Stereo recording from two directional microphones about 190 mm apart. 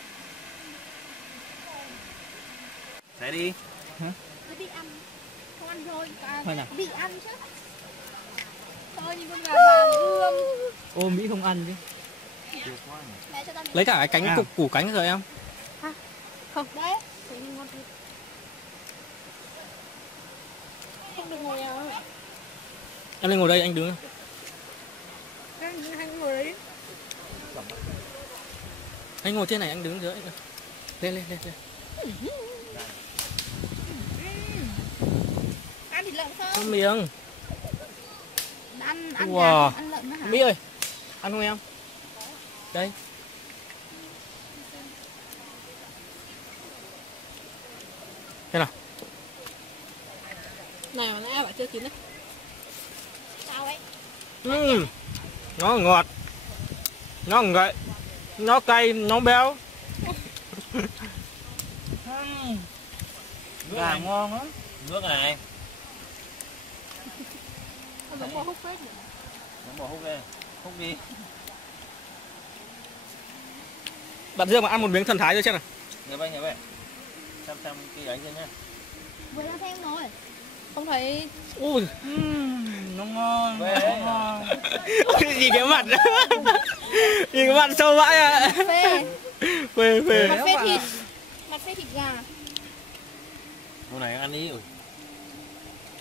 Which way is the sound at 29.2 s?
15° left (ahead or behind).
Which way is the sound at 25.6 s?
50° left (ahead or behind).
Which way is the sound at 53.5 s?
35° left (ahead or behind).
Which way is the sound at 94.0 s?
25° left (ahead or behind).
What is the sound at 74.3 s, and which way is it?
Speech, centre (ahead or behind).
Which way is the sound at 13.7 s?
15° left (ahead or behind).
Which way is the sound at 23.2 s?
25° left (ahead or behind).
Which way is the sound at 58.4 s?
5° left (ahead or behind).